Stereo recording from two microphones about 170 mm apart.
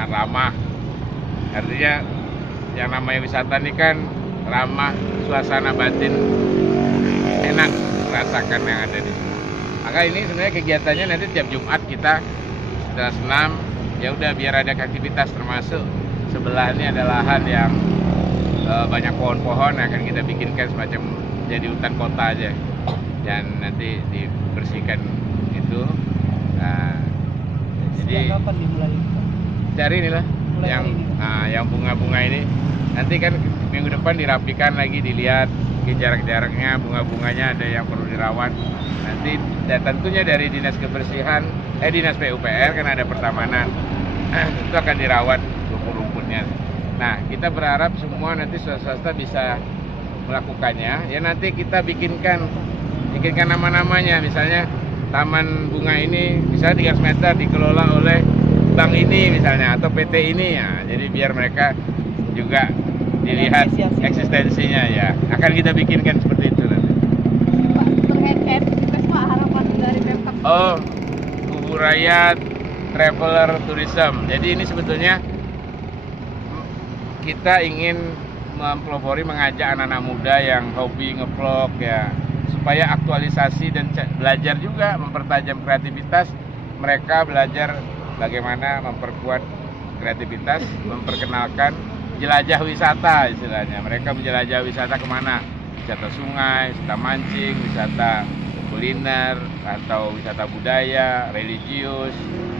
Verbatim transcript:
ramah. Artinya yang namanya wisata ini kan ramah, suasana batin enak merasakan yang ada di sini. Maka ini sebenarnya kegiatannya nanti tiap Jumat kita setelah senam, ya udah biar ada aktivitas, termasuk sebelah ini ada lahan yang e, banyak pohon-pohon yang akan kita bikinkan semacam jadi hutan kota aja, dan nanti dibersihkan itu. Nah, jadi kapan dimulai? Cari inilah mulai yang nah, yang bunga-bunga ini. Nanti kan minggu depan dirapikan lagi, dilihat jarak-jaraknya bunga-bunganya ada yang perlu dirawat. Nanti dan tentunya dari dinas kebersihan, eh dinas P U P R kan ada pertamanan, itu akan dirawat rumput-rumputnya. Nah, kita berharap semua nanti swasta bisa melakukannya. Ya nanti kita bikinkan, bikinkan nama-namanya, misalnya taman bunga ini misalnya tiga ratus meter dikelola oleh bank ini misalnya, atau P T ini ya. Jadi biar mereka juga dilihat eksistensinya ya. Akan kita bikinkan seperti itu nanti. Pak, terkait aktivitas Pak, harapan dari Pemkab? Oh, Kuburaya Traveler Tourism. Jadi ini sebetulnya kita ingin mempelopori, mengajak anak-anak muda yang hobi ngevlog ya, supaya aktualisasi dan belajar juga, mempertajam kreativitas. Mereka belajar bagaimana memperkuat kreativitas, memperkenalkan jelajah wisata istilahnya. Mereka menjelajah wisata kemana? Wisata sungai, wisata mancing, wisata kuliner, atau wisata budaya, religius.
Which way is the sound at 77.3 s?
10° right (ahead or behind).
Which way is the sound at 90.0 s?
10° right (ahead or behind).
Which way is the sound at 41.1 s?
15° right (ahead or behind).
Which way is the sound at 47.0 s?
10° right (ahead or behind).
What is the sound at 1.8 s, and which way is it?
Speech, centre (ahead or behind).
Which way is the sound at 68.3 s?
35° left (ahead or behind).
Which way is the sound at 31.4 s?
10° right (ahead or behind).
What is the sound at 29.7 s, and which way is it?
Speech, 10° right (ahead or behind).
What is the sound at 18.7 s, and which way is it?
Speech, 5° right (ahead or behind).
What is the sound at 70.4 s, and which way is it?
Speech, 10° right (ahead or behind).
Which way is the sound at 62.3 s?
5° right (ahead or behind).